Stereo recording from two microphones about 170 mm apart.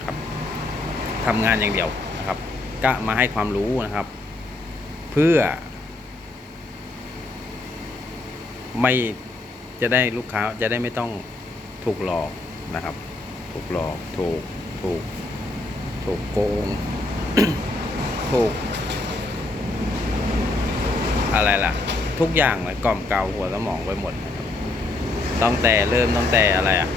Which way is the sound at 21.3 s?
10° right (ahead or behind).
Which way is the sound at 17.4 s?
20° right (ahead or behind).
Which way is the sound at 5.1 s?
15° right (ahead or behind).